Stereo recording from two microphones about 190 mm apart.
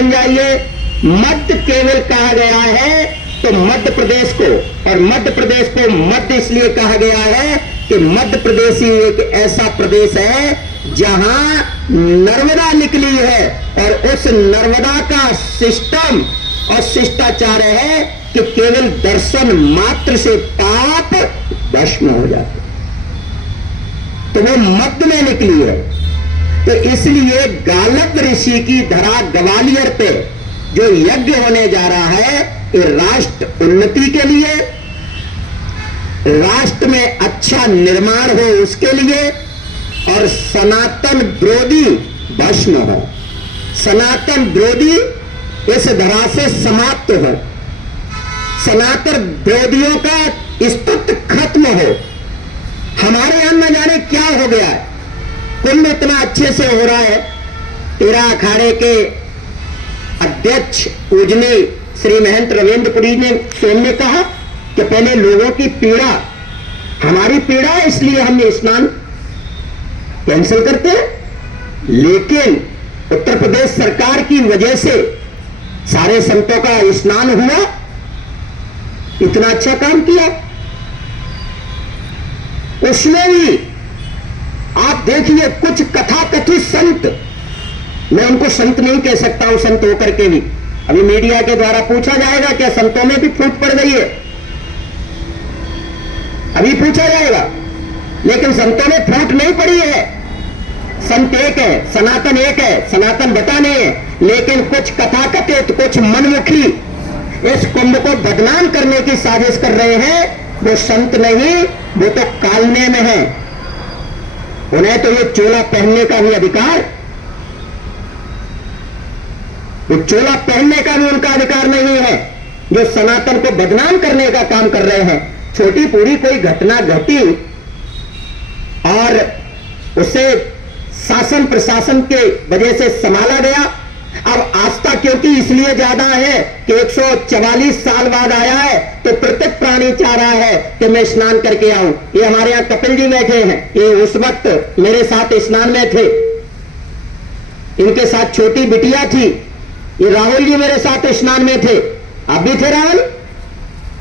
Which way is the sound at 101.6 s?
50° left (ahead or behind).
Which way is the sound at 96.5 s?
55° left (ahead or behind).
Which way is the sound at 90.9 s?
50° left (ahead or behind).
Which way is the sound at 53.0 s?
55° left (ahead or behind).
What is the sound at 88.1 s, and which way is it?
Speech, 50° left (ahead or behind).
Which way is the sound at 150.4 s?
45° left (ahead or behind).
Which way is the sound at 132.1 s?
45° left (ahead or behind).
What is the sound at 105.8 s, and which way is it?
Speech, 50° left (ahead or behind).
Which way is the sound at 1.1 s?
45° left (ahead or behind).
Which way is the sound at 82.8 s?
50° left (ahead or behind).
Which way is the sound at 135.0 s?
50° left (ahead or behind).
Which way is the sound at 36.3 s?
55° left (ahead or behind).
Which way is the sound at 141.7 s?
45° left (ahead or behind).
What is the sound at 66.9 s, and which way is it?
A man's voice, 50° left (ahead or behind).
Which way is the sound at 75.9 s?
50° left (ahead or behind).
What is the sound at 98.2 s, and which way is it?
Speech, 55° left (ahead or behind).